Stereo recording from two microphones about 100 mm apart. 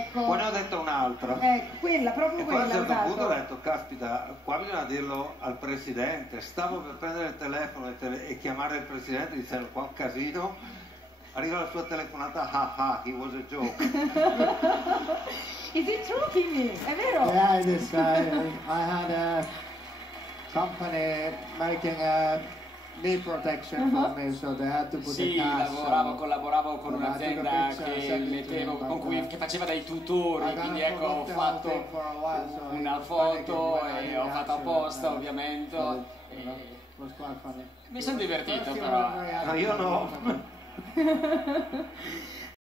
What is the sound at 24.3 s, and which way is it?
Speech, centre (ahead or behind).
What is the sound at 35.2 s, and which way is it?
Speech, 55° left (ahead or behind).